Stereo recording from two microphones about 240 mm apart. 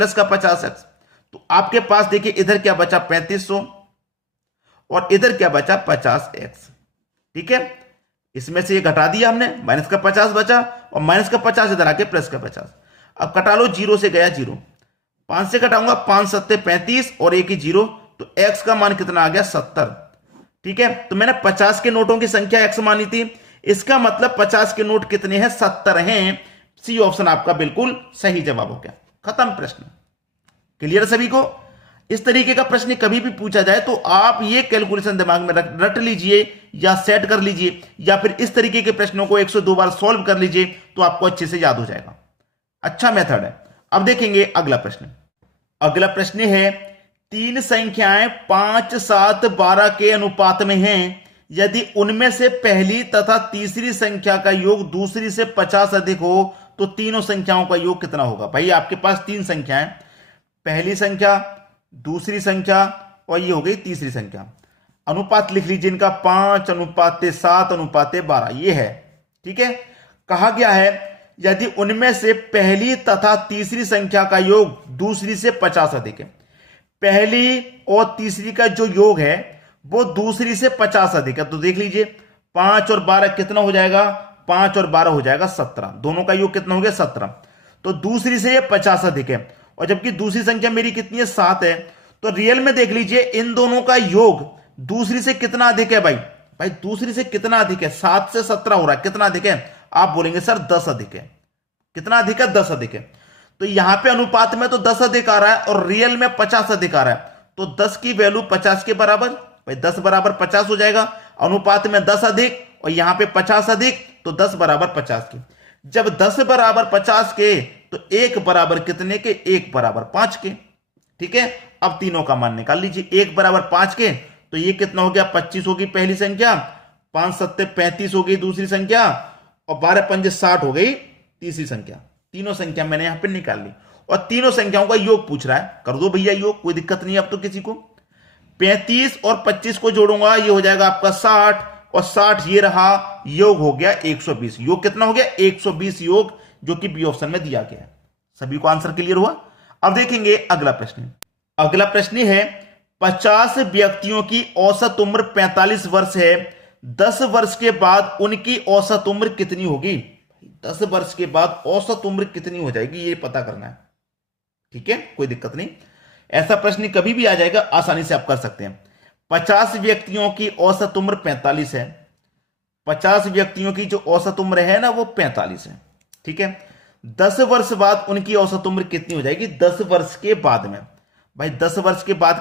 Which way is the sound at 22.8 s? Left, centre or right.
Centre.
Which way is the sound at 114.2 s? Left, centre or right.
Centre.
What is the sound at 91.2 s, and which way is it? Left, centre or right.
A man's voice, centre.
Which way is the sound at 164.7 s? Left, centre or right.
Centre.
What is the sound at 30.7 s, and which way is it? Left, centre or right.
Speech, centre.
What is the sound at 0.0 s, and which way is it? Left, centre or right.
A man's voice, centre.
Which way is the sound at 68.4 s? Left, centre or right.
Centre.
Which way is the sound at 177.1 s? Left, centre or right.
Centre.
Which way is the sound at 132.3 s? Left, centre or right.
Right.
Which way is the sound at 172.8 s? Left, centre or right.
Centre.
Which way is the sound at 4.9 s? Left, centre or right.
Centre.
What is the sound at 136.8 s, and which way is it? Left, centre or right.
A man's voice, centre.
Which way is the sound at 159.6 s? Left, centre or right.
Centre.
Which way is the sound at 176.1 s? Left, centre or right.
Centre.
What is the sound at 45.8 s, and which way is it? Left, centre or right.
Speech, centre.